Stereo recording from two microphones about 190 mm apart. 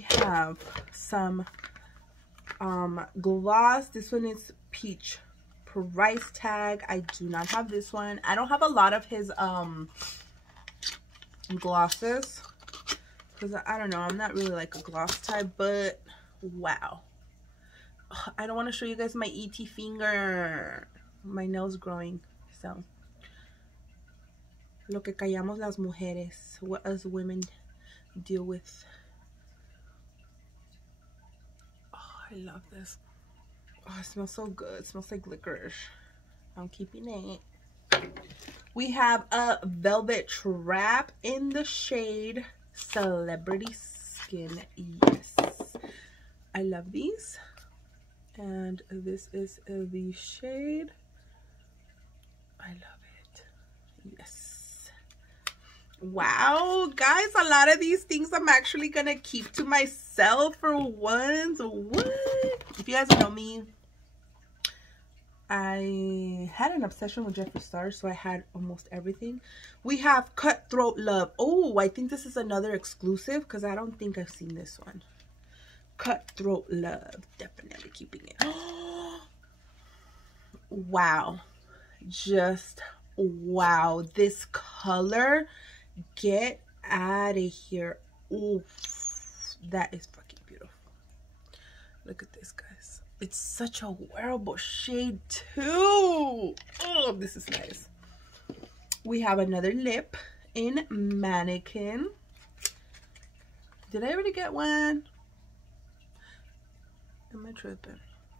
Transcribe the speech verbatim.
have some um, gloss. This one is peach. Price tag, I do not have this one. I don't have a lot of his um glosses because I don't know, I'm not really like a gloss type, but wow, I don't want to show you guys my E T finger. My nail's growing, so lo que callamos las mujeres, what us women deal with. Oh, I love this. Oh, it smells so good. It smells like licorice. I'm keeping it. We have a Velvet Trap in the shade Celebrity Skin. Yes. I love these. And this is the shade. I love it. Yes. Wow, guys, a lot of these things I'm actually going to keep to myself for once. What? If you guys know me, I had an obsession with Jeffree Star, so I had almost everything. We have Cutthroat Love. Oh, I think this is another exclusive because I don't think I've seen this one. Cutthroat Love. Definitely keeping it. Wow. Just wow. This color. Get out of here. Oof. That is fucking beautiful. Look at this, guys. It's such a wearable shade too. Oh, this is nice. We have another lip in Mannequin. Did I already get one? Am I tripping?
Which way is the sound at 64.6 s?
10° left (ahead or behind).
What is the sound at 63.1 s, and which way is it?
Speech, centre (ahead or behind).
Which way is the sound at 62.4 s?
15° left (ahead or behind).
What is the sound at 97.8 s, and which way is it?
Music, 10° left (ahead or behind).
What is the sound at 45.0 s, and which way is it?
Music, 25° left (ahead or behind).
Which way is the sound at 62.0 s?
10° left (ahead or behind).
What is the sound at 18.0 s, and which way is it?
Speech, centre (ahead or behind).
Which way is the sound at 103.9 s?
5° left (ahead or behind).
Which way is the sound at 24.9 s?
Centre (ahead or behind).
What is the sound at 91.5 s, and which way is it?
Speech, centre (ahead or behind).